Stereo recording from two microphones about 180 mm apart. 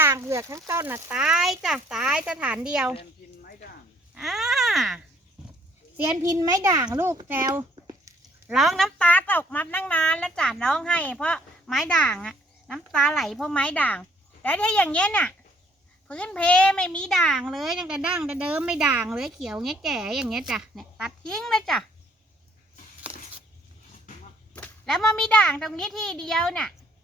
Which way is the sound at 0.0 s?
15° right (ahead or behind).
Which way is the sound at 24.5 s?
5° left (ahead or behind).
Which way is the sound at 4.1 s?
Centre (ahead or behind).